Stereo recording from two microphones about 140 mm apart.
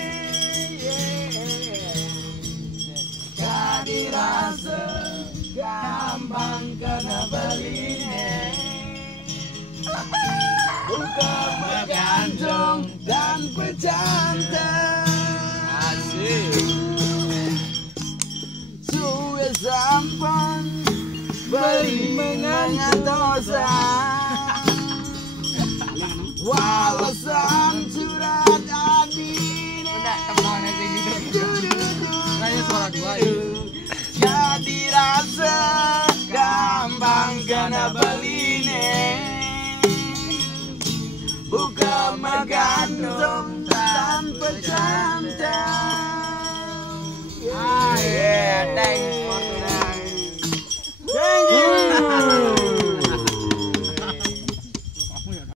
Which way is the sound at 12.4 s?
40° left (ahead or behind).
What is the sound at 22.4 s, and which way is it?
Music, 20° left (ahead or behind).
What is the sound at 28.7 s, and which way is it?
Music, 35° left (ahead or behind).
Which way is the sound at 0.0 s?
75° right (ahead or behind).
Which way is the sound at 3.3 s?
35° right (ahead or behind).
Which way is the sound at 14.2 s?
60° left (ahead or behind).